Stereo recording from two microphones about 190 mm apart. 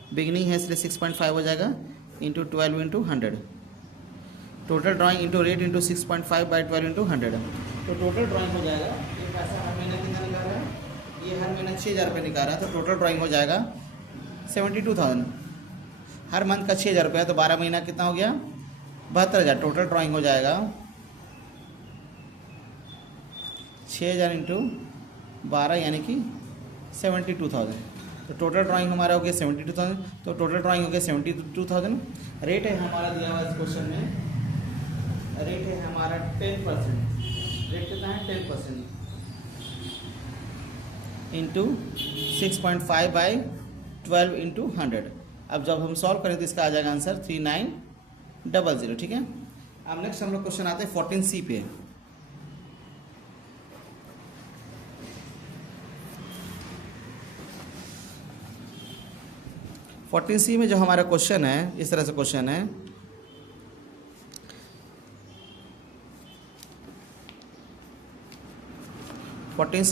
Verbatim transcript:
Beginning है इसलिए six point five हो जाएगा into twelve into hundred. Total drawing into rate into six point five by twelve into hundred. तो total drawing हो जाएगा, ये पैसा हर महीने कितना निकाल रहा है, ये हर महीने छः हज़ार रुपये निकाल रहा है। तो टोटल ड्राइंग हो जाएगा सेवेंटी टू थाउजेंड। हर मंथ का छः हज़ार रुपया, तो बारह महीना कितना हो गया, बहत्तर हज़ार। टोटल ड्राइंग हो जाएगा छः हज़ार इंटू बारह यानी कि सेवेंटी टू थाउजेंड। तो टोटल ड्राइंग हमारा हो गया सेवेंटी टू थाउजेंड। तो टोटल ड्राइंग हो गया सेवेंटी टू थाउजेंड। रेट है हमारा दिया हुआ इस क्वेश्चन में, रेट है हमारा टेन परसेंट। रेट कितना है, ten percent into six point five by twelve into hundred. अब जब हम सॉल्व करें तो इसका आ जाएगा answer three nine double zero. ठीक है, अब नेक्स्ट हम लोग क्वेश्चन आते हैं फोर्टीन सी पे। फोर्टीन सी में जो हमारा क्वेश्चन है, इस तरह से क्वेश्चन है, फोर्टीन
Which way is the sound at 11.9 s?
55° right (ahead or behind).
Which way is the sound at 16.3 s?
40° right (ahead or behind).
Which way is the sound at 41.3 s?
45° right (ahead or behind).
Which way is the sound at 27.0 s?
40° right (ahead or behind).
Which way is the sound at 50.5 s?
50° right (ahead or behind).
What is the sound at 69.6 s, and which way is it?
Speech, 45° right (ahead or behind).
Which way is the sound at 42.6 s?
40° right (ahead or behind).